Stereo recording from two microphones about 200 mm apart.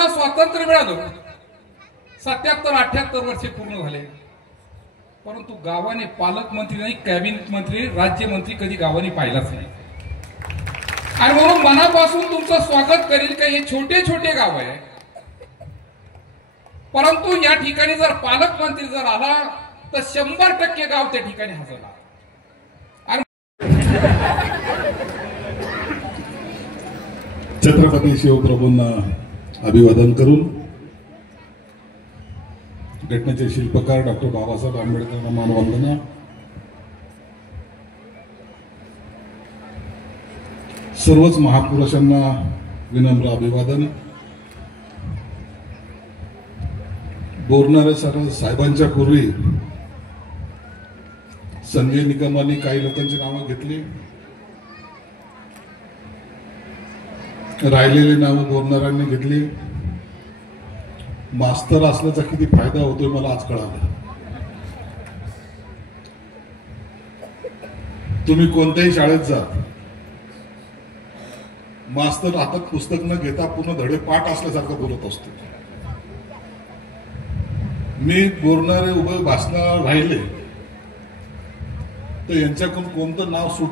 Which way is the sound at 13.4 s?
35° left (ahead or behind).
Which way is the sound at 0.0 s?
30° left (ahead or behind).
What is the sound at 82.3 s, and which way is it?
A man's voice, 40° left (ahead or behind).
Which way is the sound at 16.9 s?
30° left (ahead or behind).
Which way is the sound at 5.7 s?
30° left (ahead or behind).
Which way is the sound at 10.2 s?
45° right (ahead or behind).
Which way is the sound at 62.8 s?
40° left (ahead or behind).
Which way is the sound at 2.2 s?
30° left (ahead or behind).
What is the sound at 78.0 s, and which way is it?
A man's voice, 45° left (ahead or behind).